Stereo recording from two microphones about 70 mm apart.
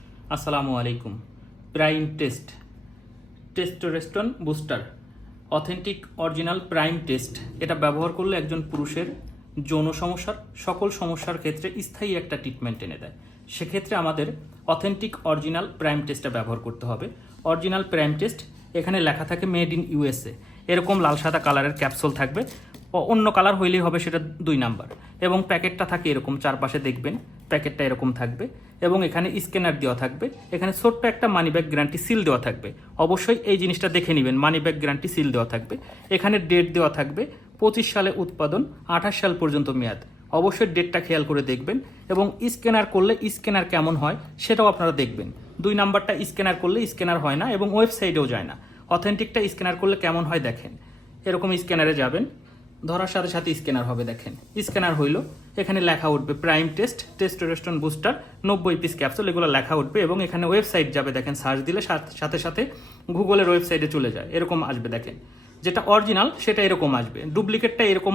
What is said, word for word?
আসসালামু আলাইকুম। Prime test testosterone booster authentic original prime test এটা ব্যবহার করলে একজন পুরুষের যৌন সমস্যার সকল সমস্যার ক্ষেত্রে স্থায়ী একটা ট্রিটমেন্ট এনে দেয়। সেক্ষেত্রে আমাদের অথেন্টিক অরিজিনাল প্রাইম টেস্টটা ব্যবহার করতে হবে। অরিজিনাল প্রাইম টেস্ট এখানে লেখা থাকে মেড ইন ইউএসএ, এরকম লাল সাদা কালারের ক্যাপসুল থাকবে, অন্য কালার হইলেই হবে সেটা দুই নাম্বার, এবং প্যাকেটটা থাকে এরকম, চারপাশে দেখবেন প্যাকেটটা এরকম থাকবে এবং এখানে স্ক্যানার দেওয়া থাকবে, এখানে ছোট্ট একটা মানি ব্যাগ গ্যারান্টি সিল দেওয়া থাকবে। অবশ্যই এই জিনিসটা দেখে নেবেন, মানি ব্যাগ গ্যারান্টি সিল দেওয়া থাকবে। এখানে ডেট দেওয়া থাকবে পঁচিশ সালে উৎপাদন, আঠাশ সাল পর্যন্ত মেয়াদ। অবশ্যই ডেটটা খেয়াল করে দেখবেন এবং স্ক্যানার করলে স্ক্যানার কেমন হয় সেটাও আপনারা দেখবেন। দুই নাম্বারটা স্ক্যানার করলে স্ক্যানার হয় না এবং ওয়েবসাইটেও যায় না। অথেন্টিকটা স্ক্যানার করলে কেমন হয় দেখেন, এরকম স্ক্যানারে যাবেন, ধরার সাথে সাথে স্ক্যানার হবে, দেখেন স্ক্যানার হইল, এখানে লেখা উঠবে প্রাইম টেস্ট টেস্টোস্টেরন বুস্টার নব্বই পিস ক্যাপসুল, এগুলো লেখা উঠবে এবং এখানে ওয়েবসাইট যাবে, দেখেন সার্চ দিলে সাথে সাথে গুগলের ওয়েবসাইটে চলে যায়, এরকম আসবে। দেখেন যেটা অরিজিনাল সেটা এরকম আসবে, ডুপ্লিকেটটা এরকম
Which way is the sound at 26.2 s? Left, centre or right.
Left.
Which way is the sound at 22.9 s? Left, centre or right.
Centre.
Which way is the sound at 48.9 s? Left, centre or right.
Left.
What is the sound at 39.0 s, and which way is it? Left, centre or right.
Speech, left.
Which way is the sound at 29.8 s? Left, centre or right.
Centre.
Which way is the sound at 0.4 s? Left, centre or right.
Left.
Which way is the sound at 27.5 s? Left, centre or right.
Centre.